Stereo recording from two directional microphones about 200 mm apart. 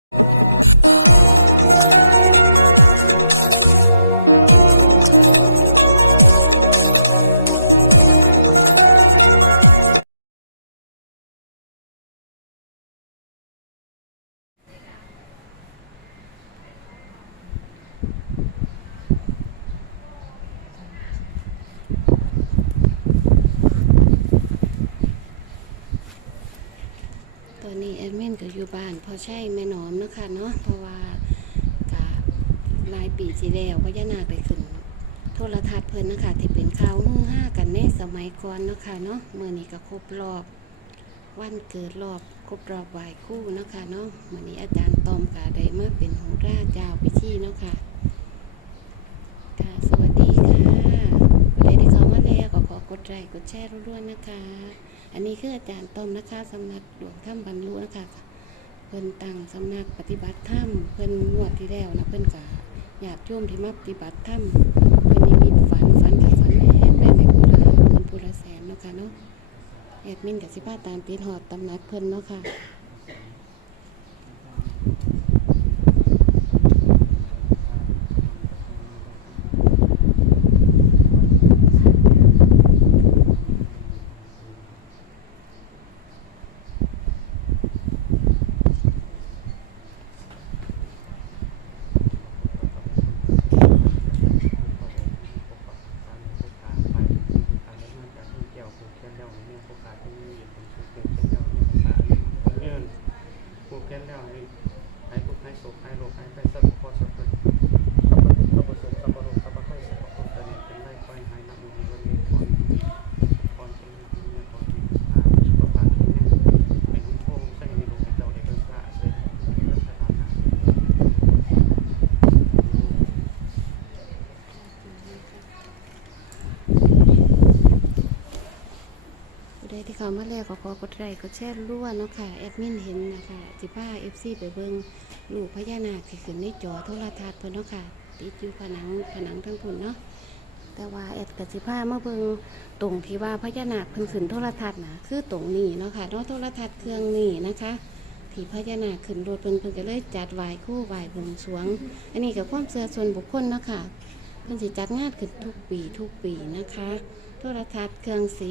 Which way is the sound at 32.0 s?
35° right (ahead or behind).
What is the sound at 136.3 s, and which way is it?
Speech, 35° right (ahead or behind).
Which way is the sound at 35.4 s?
40° right (ahead or behind).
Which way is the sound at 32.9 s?
40° right (ahead or behind).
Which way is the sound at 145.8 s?
30° right (ahead or behind).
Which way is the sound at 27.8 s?
40° right (ahead or behind).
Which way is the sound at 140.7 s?
15° right (ahead or behind).